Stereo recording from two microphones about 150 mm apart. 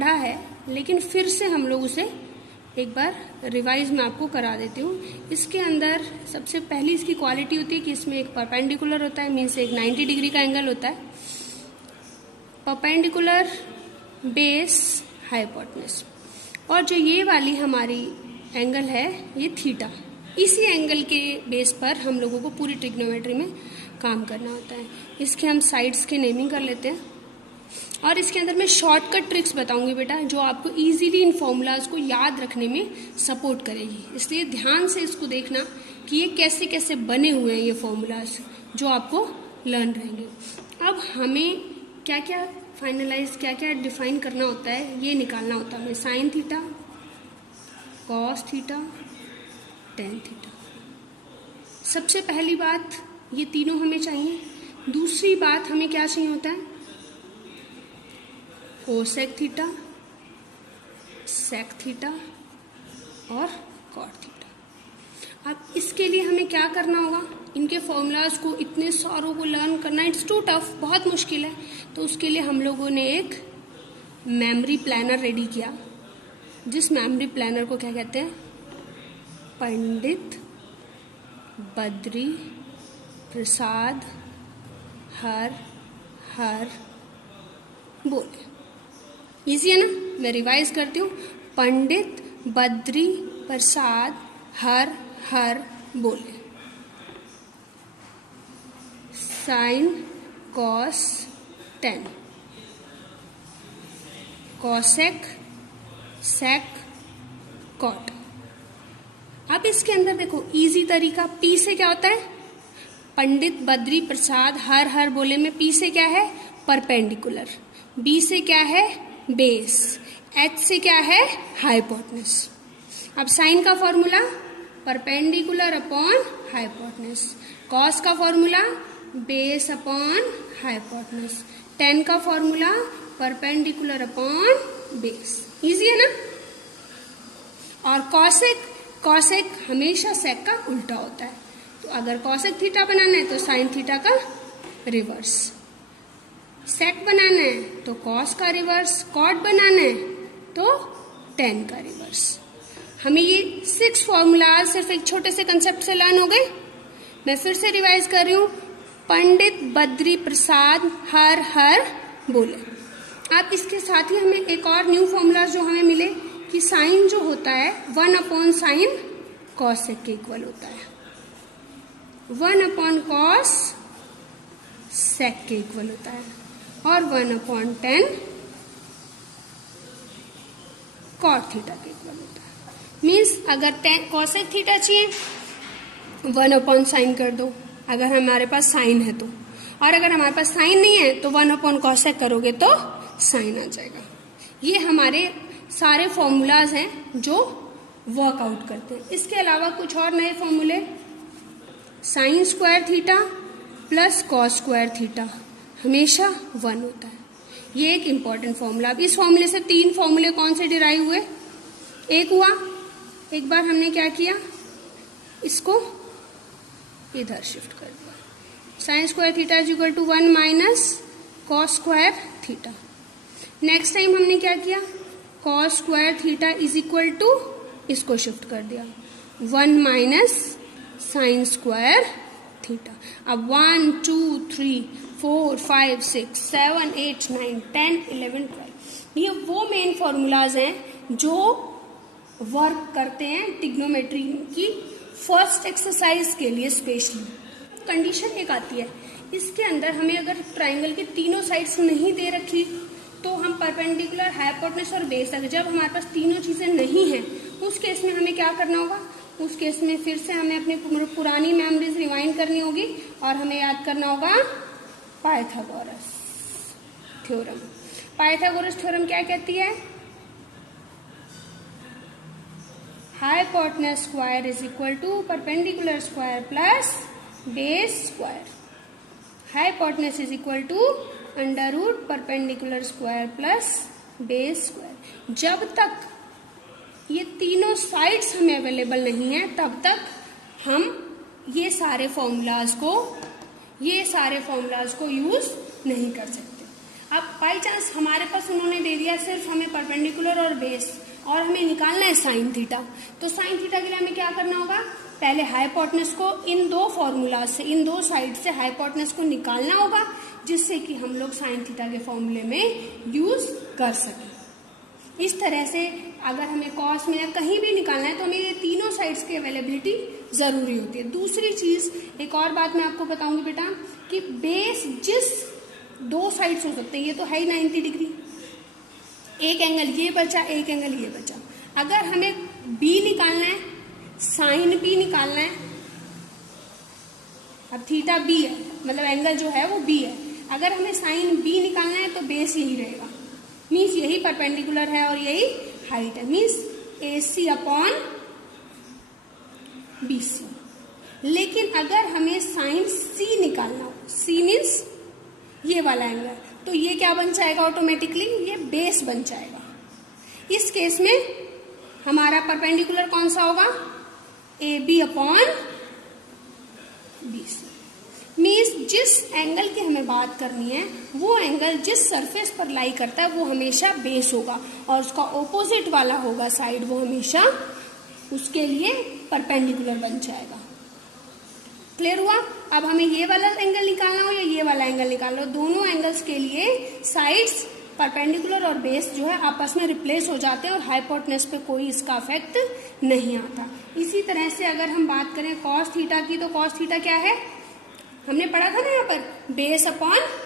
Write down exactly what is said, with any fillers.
पढ़ा है, लेकिन फिर से हम लोग उसे एक बार रिवाइज में आपको करा देती हूँ। इसके अंदर सबसे पहली इसकी क्वालिटी होती है कि इसमें एक परपेंडिकुलर होता है, मीन्स एक नाइन्टी डिग्री का एंगल होता है। परपेंडिकुलर बेस हाइपोटेनस, और जो ये वाली हमारी एंगल है ये थीटा। इसी एंगल के बेस पर हम लोगों को पूरी ट्रिग्नोमेट्री में काम करना होता है। इसके हम साइड्स के नेमिंग कर लेते हैं, और इसके अंदर मैं शॉर्टकट ट्रिक्स बताऊंगी बेटा, जो आपको इजीली इन फॉर्मूलाज को याद रखने में सपोर्ट करेगी। इसलिए ध्यान से इसको देखना कि ये कैसे कैसे बने हुए हैं ये फॉर्मूलाज, जो आपको लर्न रहेंगे। अब हमें क्या क्या फाइनलाइज, क्या क्या डिफाइन करना होता है, ये निकालना होता है हमें। Sine theta, cos theta, tan theta. सबसे पहली बात ये तीनों हमें चाहिए। दूसरी बात हमें क्या चाहिए होता है, कोसेक थीटा, सेक थीटा और कॉट थीटा। अब इसके लिए हमें क्या करना होगा, इनके फॉर्मूलाज को इतने सारों को लर्न करना इट्स टू टफ, बहुत मुश्किल है। तो उसके लिए हम लोगों ने एक मेमोरी प्लानर रेडी किया, जिस मेमोरी प्लानर को क्या कहते हैं, पंडित बद्री प्रसाद हर हर बोले। इजी है ना, मैं रिवाइज करती हूँ। पंडित बद्री प्रसाद हर हर बोले। साइन कॉस टेन, कॉसेक सेक कॉट। अब इसके अंदर देखो इजी तरीका, पी से क्या होता है, पंडित बद्री प्रसाद हर हर बोले में पी से क्या है, परपेंडिकुलर। बी से क्या है, बेस। एच से क्या है, हाइपोटेनस। अब साइन का formula perpendicular upon hypotenuse. Cos का formula base upon hypotenuse. Ten का formula perpendicular upon base. Easy है ना। और कॉसेक, कॉसेक हमेशा सेक का उल्टा होता है, तो अगर कॉसेक थीटा बनाना है तो साइन थीटा का रिवर्स। सेक बनाना है तो कॉस का रिवर्स, कॉट बनाना है तो टेन का रिवर्स। हमें ये सिक्स फॉर्मूलाज सिर्फ एक छोटे से कंसेप्ट से लर्न हो गए। मैं फिर से रिवाइज कर रही हूँ, पंडित बद्री प्रसाद हर हर बोले। अब इसके साथ ही हमें एक और न्यू फॉर्मूला जो हमें मिले कि साइन जो होता है वन अपॉन साइन कॉसेक के इक्वल होता है, वन अपॉन कॉस सेक के इक्वल होता है, और one upon tan cot theta के इक्वल होता है। मीन्स अगर टेन कॉसेक थीटा चाहिए वन अपॉन साइन कर दो, अगर हमारे पास साइन है तो, और अगर हमारे पास साइन नहीं है तो वन अपॉन कॉसेक करोगे तो साइन आ जाएगा। ये हमारे सारे फॉर्मूलाज हैं जो वर्कआउट करते हैं। इसके अलावा कुछ और नए फॉर्मूले, sine square theta plus cos square theta हमेशा वन होता है। ये एक इंपॉर्टेंट फॉर्मूला। अब इस फॉर्मूले से तीन फॉर्मूले कौन से डिराइव हुए, एक हुआ, एक बार हमने क्या किया, इसको इधर शिफ्ट कर दिया। Sine square theta is equal to one minus cos square theta. Next time हमने क्या किया, cos square theta is equal to इसको शिफ्ट कर दिया, one minus sine square theta. अब one two three four five six seven eight nine ten eleven twelve, ये वो main formulas हैं जो वर्क करते हैं ट्रिग्नोमेट्री की फर्स्ट एक्सरसाइज के लिए स्पेशली। कंडीशन एक आती है, इसके अंदर हमें अगर ट्राइंगल की तीनों साइड्स नहीं दे रखी तो हम परपेंडिकुलर, हाइपोटेन्यूज और बेस, अगर जब हमारे पास तीनों चीजें नहीं हैं उस केस में हमें क्या करना होगा, उस केस में फिर से हमें अपनी पुरानी मेमोरीज रिवाइंड करनी होगी और हमें याद करना होगा पाइथागोरस थ्योरम। पाइथागोरस थ्योरम क्या कहती है, hypotenuse square is equal to perpendicular square plus base square. Hypotenuse is equal to under root perpendicular square plus base square. जब तक ये तीनों साइड्स हमें अवेलेबल नहीं है तब तक हम ये सारे फॉर्मूलाज को ये सारे फॉर्मूलाज को यूज नहीं कर सकते। अब बाई चांस हमारे पास उन्होंने दे दिया सिर्फ हमें परपेंडिकुलर और बेस और हमें निकालना है साइन थीटा, तो साइन थीटा के लिए हमें क्या करना होगा, पहले हाइपोटेन्यूज को इन दो फॉर्मूला से, इन दो साइड से हाइपोटेन्यूज को निकालना होगा जिससे कि हम लोग साइन थीटा के फॉर्मूले में यूज कर सकें। इस तरह से अगर हमें कॉस में या कहीं भी निकालना है तो हमें ये तीनों साइड्स की अवेलेबिलिटी जरूरी होती है। दूसरी चीज, एक और बात मैं आपको बताऊंगी बेटा, कि बेस जिस दो साइड्स हो सकते हैं, ये तो है ही नाइन्टी डिग्री, एक एंगल ये बचा, एक एंगल ये बचा। अगर हमें बी निकालना है, साइन बी निकालना है, अब थीटा बी है, मतलब एंगल जो है वो बी है, अगर हमें साइन बी निकालना है तो बेस यही रहेगा, मीन्स यही परपेंडिकुलर है और यही हाइट है, मीन्स ए सी अपॉन बी सी। लेकिन अगर हमें साइन सी निकालना हो, सी मीन्स ये वाला एंगल, तो ये क्या बन जाएगा, ऑटोमेटिकली ये बेस बन जाएगा। इस केस में हमारा परपेंडिकुलर कौन सा होगा, A B upon B C. Means जिस एंगल की हमें बात करनी है वो एंगल जिस सरफेस पर लाई करता है वो हमेशा बेस होगा और उसका ऑपोजिट वाला होगा साइड, वो हमेशा उसके लिए परपेंडिकुलर बन जाएगा। क्लियर हुआ। अब हमें ये वाला एंगल निकालना हो या ये वाला एंगल निकालना हो, दोनों एंगल्स के लिए साइड्स परपेंडिकुलर और बेस जो है आपस में रिप्लेस हो जाते हैं और हाइपोटेन्यूज पे कोई इसका इफेक्ट नहीं आता। इसी तरह से अगर हम बात करें कॉस थीटा की, तो कॉस थीटा क्या है, हमने पढ़ा था ना यहाँ पर, बेस अपॉन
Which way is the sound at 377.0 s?
50° right (ahead or behind).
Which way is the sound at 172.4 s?
90° right.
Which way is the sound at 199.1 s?
70° right (ahead or behind).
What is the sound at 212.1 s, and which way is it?
Speech, 90° right.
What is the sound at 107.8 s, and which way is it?
A woman's voice, 90° right.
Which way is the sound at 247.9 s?
90° right.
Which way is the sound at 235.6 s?
85° right.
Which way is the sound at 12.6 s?
90° right.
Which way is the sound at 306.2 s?
50° right (ahead or behind).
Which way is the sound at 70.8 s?
90° right.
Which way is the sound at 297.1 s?
60° right (ahead or behind).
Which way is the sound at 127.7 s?
90° right.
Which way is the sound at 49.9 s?
90° right.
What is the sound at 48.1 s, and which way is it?
A woman's voice, 90° right.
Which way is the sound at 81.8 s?
90° right.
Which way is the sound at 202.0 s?
90° right.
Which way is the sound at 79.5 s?
90° right.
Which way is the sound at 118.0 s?
90° right.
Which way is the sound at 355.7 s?
60° right (ahead or behind).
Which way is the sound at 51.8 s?
90° right.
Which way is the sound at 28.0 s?
90° right.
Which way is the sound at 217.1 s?
90° right.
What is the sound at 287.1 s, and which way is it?
A woman's voice, 90° right.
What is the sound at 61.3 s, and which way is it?
A woman's voice, 90° right.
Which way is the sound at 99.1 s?
90° right.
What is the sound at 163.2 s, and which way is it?
A woman's voice, 90° right.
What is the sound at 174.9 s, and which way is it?
A woman's voice, 90° right.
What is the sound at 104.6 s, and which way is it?
A woman's voice, 90° right.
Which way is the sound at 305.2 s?
50° right (ahead or behind).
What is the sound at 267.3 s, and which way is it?
A woman's voice, 60° right (ahead or behind).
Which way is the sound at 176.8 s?
90° right.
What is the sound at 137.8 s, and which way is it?
A woman's voice, 85° right.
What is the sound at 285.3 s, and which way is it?
A woman's voice, 90° right.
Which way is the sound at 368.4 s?
65° right (ahead or behind).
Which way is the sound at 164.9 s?
90° right.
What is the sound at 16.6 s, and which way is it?
A woman's voice, 90° right.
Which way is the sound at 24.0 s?
90° right.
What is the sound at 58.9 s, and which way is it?
A woman's voice, 90° right.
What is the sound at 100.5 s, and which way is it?
A woman's voice, 90° right.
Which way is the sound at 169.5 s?
90° right.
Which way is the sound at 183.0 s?
90° right.